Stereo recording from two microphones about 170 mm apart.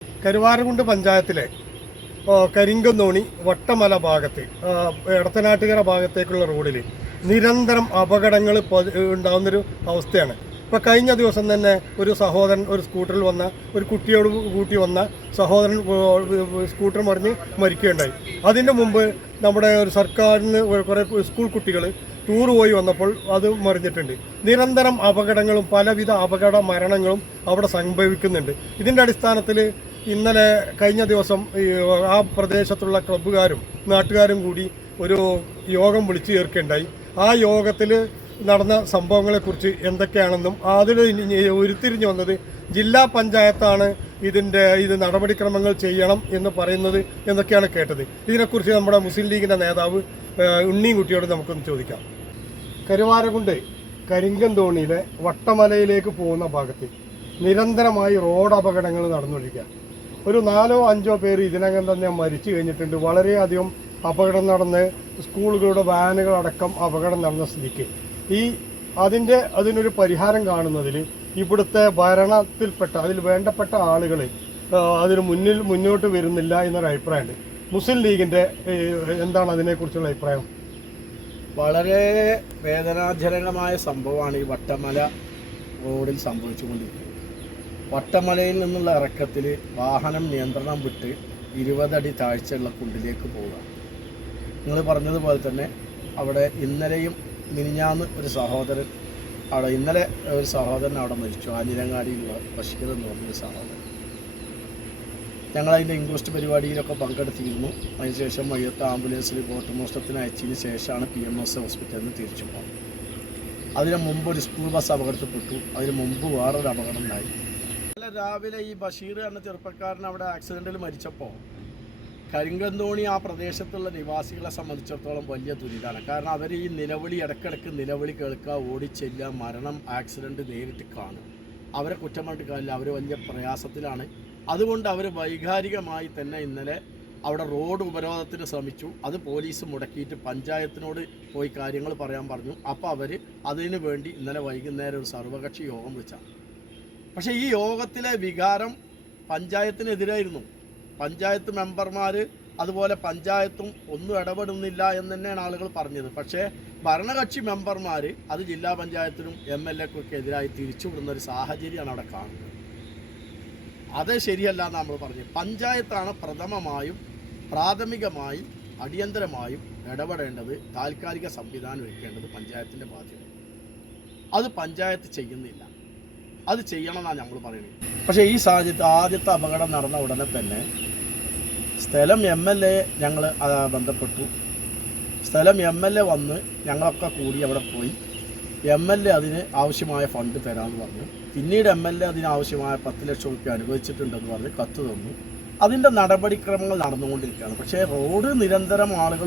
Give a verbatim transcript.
കരുവാരകുണ്ട് പഞ്ചായത്തിലെ കരിങ്കന്നോണി വട്ടമല ഭാഗത്ത് എടത്തനാട്ടുകര ഭാഗത്തേക്കുള്ള റോഡിൽ നിരന്തരം അപകടങ്ങൾ ഉണ്ടാകുന്നൊരു അവസ്ഥയാണ്. ഇപ്പോൾ കഴിഞ്ഞ ദിവസം തന്നെ ഒരു സഹോദരൻ ഒരു സ്കൂട്ടറിൽ വന്ന ഒരു കുട്ടിയോട് കൂട്ടി വന്ന സഹോദരൻ സ്കൂട്ടർ മറിഞ്ഞ് മരിക്കുകയുണ്ടായി. അതിൻ്റെ മുമ്പ് നമ്മുടെ ഒരു സർക്കാരിന് കുറേ സ്കൂൾ കുട്ടികൾ ടൂർ പോയി വന്നപ്പോൾ അത് മറിഞ്ഞിട്ടുണ്ട്. നിരന്തരം അപകടങ്ങളും പലവിധ അപകട മരണങ്ങളും അവിടെ സംഭവിക്കുന്നുണ്ട്. ഇതിൻ്റെ അടിസ്ഥാനത്തിൽ ഇന്നലെ കഴിഞ്ഞ ദിവസം ആ പ്രദേശത്തുള്ള ക്ലബ്ബുകാരും നാട്ടുകാരും കൂടി ഒരു യോഗം വിളിച്ചു ചേർക്കുകയുണ്ടായി. ആ യോഗത്തിൽ നടന്ന സംഭവങ്ങളെക്കുറിച്ച് എന്തൊക്കെയാണെന്നും അതിൽ ഉരുത്തിരിഞ്ഞു വന്നത് ജില്ലാ പഞ്ചായത്താണ് ഇതിൻ്റെ ഇത് നടപടിക്രമങ്ങൾ ചെയ്യണം എന്ന് പറയുന്നത് എന്നൊക്കെയാണ് കേട്ടത്. ഇതിനെക്കുറിച്ച് നമ്മുടെ മുസ്ലിം ലീഗിൻ്റെ നേതാവ് ഉണ്ണിക്കുട്ടിയോട് നമുക്കൊന്ന് ചോദിക്കാം. കരുവാരകുണ്ട് കരിങ്കന്തോണിയിലെ വട്ടമലയിലേക്ക് പോകുന്ന ഭാഗത്ത് നിരന്തരമായി റോഡ് അപകടങ്ങൾ നടന്നുകൊണ്ടിരിക്കുക. ഒരു നാലോ അഞ്ചോ പേര് ഇതിനകം തന്നെ മരിച്ചു കഴിഞ്ഞിട്ടുണ്ട്. വളരെയധികം അപകടം നടന്ന് സ്കൂളുകളുടെ വാനുകളടക്കം അപകടം നടന്ന സ്ഥിതിക്ക് ഈ അതിൻ്റെ അതിനൊരു പരിഹാരം കാണുന്നതിൽ ഇവിടുത്തെ ഭരണത്തിൽപ്പെട്ട അതിൽ വേണ്ടപ്പെട്ട ആളുകൾ അതിന് മുന്നിൽ മുന്നോട്ട് വരുന്നില്ല എന്നൊരു അഭിപ്രായമുണ്ട്. മുസ്ലിം ലീഗിൻ്റെ എന്താണ് അതിനെക്കുറിച്ചുള്ള അഭിപ്രായം? വളരെ വേദനാജനകമായ സംഭവമാണ് ഈ വട്ടമല റോഡിൽ സംഭവിച്ചുകൊണ്ടിരിക്കുന്നത്. വട്ടമലയിൽ നിന്നുള്ള ഇറക്കത്തിൽ വാഹനം നിയന്ത്രണം വിട്ട് ഇരുപതടി താഴ്ചയുള്ള കുണ്ടിലേക്ക് പോവുക. നിങ്ങൾ പറഞ്ഞതുപോലെ തന്നെ അവിടെ ഇന്നലെയും മിനിഞ്ഞാന്ന് ഒരു സഹോദരൻ അവിടെ ഇന്നലെ ഒരു സഹോദരൻ അവിടെ മരിച്ചു. ആനിരങ്ങാടിയിലുള്ള ബഷീർ എന്ന് പറഞ്ഞൊരു സഹോദരൻ. ഞങ്ങളതിൻ്റെ ഇൻക്വസ്റ്റ് പരിപാടിയിലൊക്കെ പങ്കെടുത്തിരുന്നു. അതിനുശേഷം വയ്യത്ത് ആംബുലൻസിൽ പോസ്റ്റ്മോർട്ടത്തിന് അയച്ചതിന് ശേഷമാണ് പി എം എസ് ഹോസ്പിറ്റലിൽ നിന്ന് തിരിച്ചു പോകുന്നത്. അതിന് മുമ്പ് ഒരു സ്കൂൾ ബസ് അപകടത്തിൽപ്പെട്ടു. അതിന് മുമ്പ് വേറൊരു അപകടം ഉണ്ടായി. ഇന്നലെ രാവിലെ ഈ ബഷീർ എന്ന ചെറുപ്പക്കാരൻ അവിടെ ആക്സിഡൻറ്റിൽ മരിച്ചപ്പോൾ കരിങ്കന്തോണി ആ പ്രദേശത്തുള്ള നിവാസികളെ സംബന്ധിച്ചിടത്തോളം വലിയ ദുരിതമാണ്. കാരണം അവർ ഈ നിലവിളി ഇടയ്ക്കിടയ്ക്ക് നിലവിളി കേൾക്കുക, ഓടിച്ചെല്ലുക, മരണം ആക്സിഡൻറ്റ് നേരിട്ട് കാണുക. അവരെ കുറ്റം പറഞ്ഞിട്ട് കാര്യമില്ല, അവർ വലിയ പ്രയാസത്തിലാണ്. അതുകൊണ്ട് അവർ വൈകാരികമായി തന്നെ ഇന്നലെ അവിടെ റോഡ് ഉപരോധത്തിന് ശ്രമിച്ചു. അത് പോലീസ് മുടക്കിയിട്ട് പഞ്ചായത്തിനോട് പോയി കാര്യങ്ങൾ പറയാൻ പറഞ്ഞു. അപ്പോൾ അവർ അതിനു വേണ്ടി ഇന്നലെ വൈകുന്നേരം ഒരു സർവകക്ഷി യോഗം വെച്ചാണ്. പക്ഷേ ഈ യോഗത്തിലെ വികാരം പഞ്ചായത്തിനെതിരായിരുന്നു. പഞ്ചായത്ത് മെമ്പർമാർ അതുപോലെ പഞ്ചായത്തും ഒന്നും ഇടപെടുന്നില്ല എന്ന് തന്നെയാണ് ആളുകൾ പറഞ്ഞത്. പക്ഷേ ഭരണകക്ഷി മെമ്പർമാർ അത് ജില്ലാ പഞ്ചായത്തിനും എം എൽ എക്കൊക്കെ എതിരായി തിരിച്ചുവിടുന്നൊരു സാഹചര്യമാണ് അവിടെ കാണുന്നത്. അത് ശരിയല്ല എന്ന് നമ്മൾ പറഞ്ഞു. പഞ്ചായത്താണ് പ്രഥമമായും പ്രാഥമികമായും അടിയന്തരമായും ഇടപെടേണ്ടത്. താൽക്കാലിക സംവിധാനം ഒരുക്കേണ്ടത് പഞ്ചായത്തിൻ്റെ ബാധ്യത. അത് പഞ്ചായത്ത് ചെയ്യുന്നില്ല. അത് ചെയ്യണമെന്നാണ് നമ്മൾ പറയുന്നത്. പക്ഷേ ഈ സാഹചര്യത്തിൽ ആദ്യത്തെ അപകടം നടന്ന ഉടനെ തന്നെ സ്ഥലം എം എൽ എ ഞങ്ങൾ ബന്ധപ്പെട്ടു. സ്ഥലം എം എൽ എ വന്ന് ഞങ്ങളൊക്കെ കൂടി അവിടെ പോയി. എം എൽ എ അതിന് ആവശ്യമായ ഫണ്ട് തരാമെന്ന് പറഞ്ഞു. പിന്നീട് എം എൽ എ അതിനാവശ്യമായ പത്ത് ലക്ഷം രൂപ അനുവദിച്ചിട്ടുണ്ടെന്ന് പറഞ്ഞ് കത്ത് തന്നു. അതിൻ്റെ നടപടിക്രമങ്ങൾ നടന്നുകൊണ്ടിരിക്കുകയാണ്. പക്ഷേ റോഡ് നിരന്തരം ആളുകൾ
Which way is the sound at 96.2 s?
45° left (ahead or behind).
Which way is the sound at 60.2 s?
25° left (ahead or behind).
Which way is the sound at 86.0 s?
20° left (ahead or behind).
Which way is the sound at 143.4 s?
40° left (ahead or behind).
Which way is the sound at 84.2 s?
45° left (ahead or behind).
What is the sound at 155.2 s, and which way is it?
Speech, 45° left (ahead or behind).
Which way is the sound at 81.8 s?
50° left (ahead or behind).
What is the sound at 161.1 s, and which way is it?
Speech, 20° left (ahead or behind).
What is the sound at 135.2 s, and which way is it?
A man's voice, 40° left (ahead or behind).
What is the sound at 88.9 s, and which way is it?
A man's voice, 50° left (ahead or behind).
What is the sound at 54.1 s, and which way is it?
Speech, 5° right (ahead or behind).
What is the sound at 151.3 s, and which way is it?
A man's voice, 40° left (ahead or behind).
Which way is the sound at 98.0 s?
20° left (ahead or behind).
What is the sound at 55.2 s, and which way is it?
A man's voice, 20° left (ahead or behind).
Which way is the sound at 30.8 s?
20° left (ahead or behind).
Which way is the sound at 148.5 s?
20° left (ahead or behind).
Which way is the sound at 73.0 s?
Centre (ahead or behind).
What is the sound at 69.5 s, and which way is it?
A man's voice, 25° left (ahead or behind).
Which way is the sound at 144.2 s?
15° left (ahead or behind).